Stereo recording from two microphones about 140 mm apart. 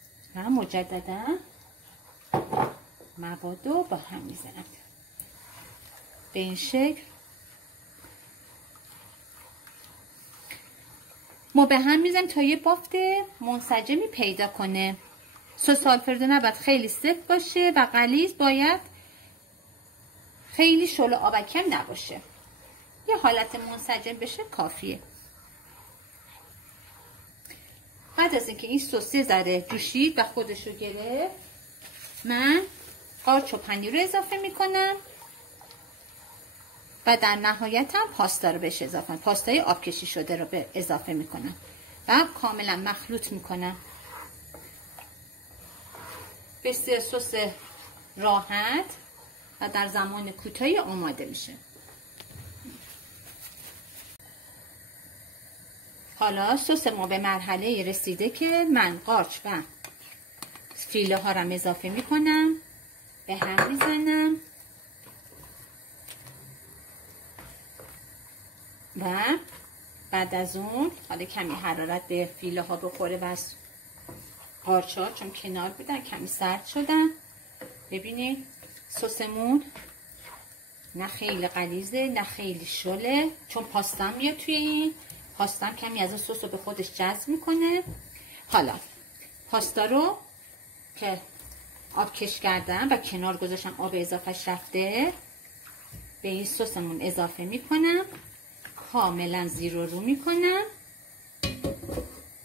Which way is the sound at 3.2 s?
90° right.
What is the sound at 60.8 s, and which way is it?
Speech, 90° right.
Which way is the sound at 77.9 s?
90° right.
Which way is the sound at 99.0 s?
90° right.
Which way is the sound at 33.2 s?
90° right.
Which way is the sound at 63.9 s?
90° right.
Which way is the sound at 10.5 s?
90° right.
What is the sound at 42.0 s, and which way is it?
A woman's voice, 90° right.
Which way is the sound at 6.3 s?
80° right.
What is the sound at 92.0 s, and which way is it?
Speech, 90° right.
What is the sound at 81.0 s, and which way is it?
Speech, 90° right.